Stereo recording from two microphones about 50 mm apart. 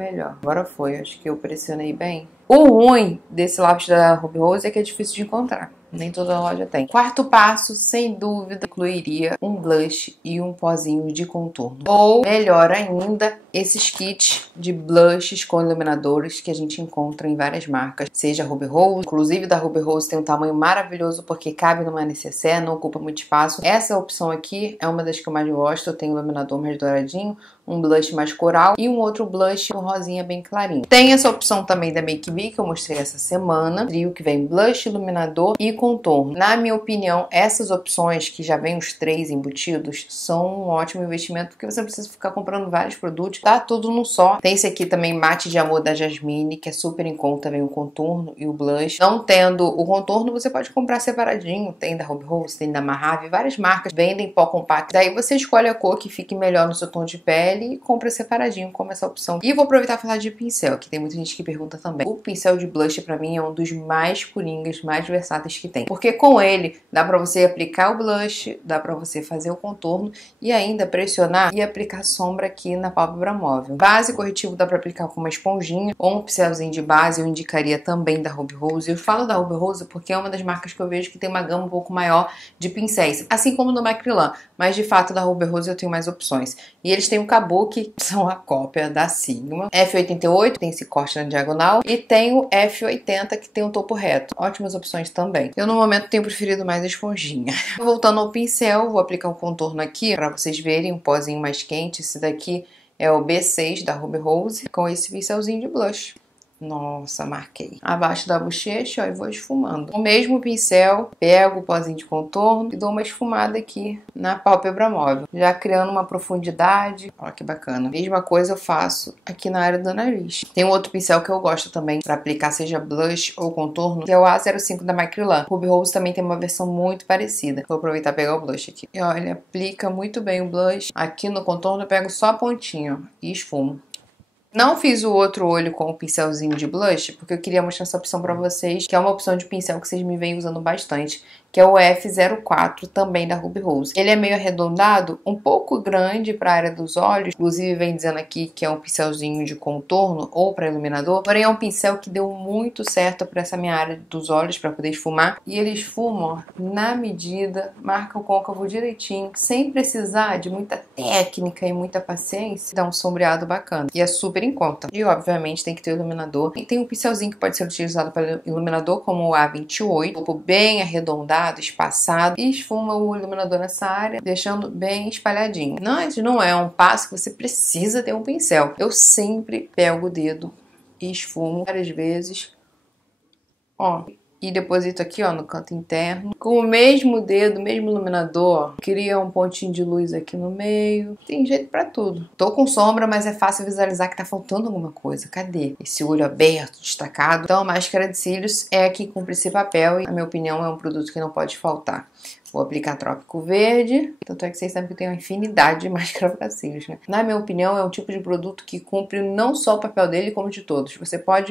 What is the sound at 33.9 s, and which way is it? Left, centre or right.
Speech, centre.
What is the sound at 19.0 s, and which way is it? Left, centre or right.
Speech, centre.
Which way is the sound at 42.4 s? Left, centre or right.
Centre.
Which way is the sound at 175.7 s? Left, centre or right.
Centre.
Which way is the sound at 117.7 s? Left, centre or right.
Centre.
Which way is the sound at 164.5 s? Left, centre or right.
Centre.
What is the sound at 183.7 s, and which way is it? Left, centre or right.
Speech, centre.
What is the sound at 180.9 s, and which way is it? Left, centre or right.
Speech, centre.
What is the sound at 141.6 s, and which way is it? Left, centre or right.
Speech, centre.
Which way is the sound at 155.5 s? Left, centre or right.
Right.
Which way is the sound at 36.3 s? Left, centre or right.
Centre.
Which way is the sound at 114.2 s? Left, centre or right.
Centre.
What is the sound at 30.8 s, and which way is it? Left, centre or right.
Speech, centre.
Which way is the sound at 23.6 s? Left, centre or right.
Centre.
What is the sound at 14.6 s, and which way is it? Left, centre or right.
Speech, centre.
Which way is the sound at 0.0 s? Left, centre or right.
Centre.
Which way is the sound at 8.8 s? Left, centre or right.
Centre.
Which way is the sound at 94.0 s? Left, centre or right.
Centre.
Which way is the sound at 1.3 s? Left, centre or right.
Centre.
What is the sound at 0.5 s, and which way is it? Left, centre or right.
Speech, right.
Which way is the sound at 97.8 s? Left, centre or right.
Centre.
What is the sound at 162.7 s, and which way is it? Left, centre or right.
Speech, centre.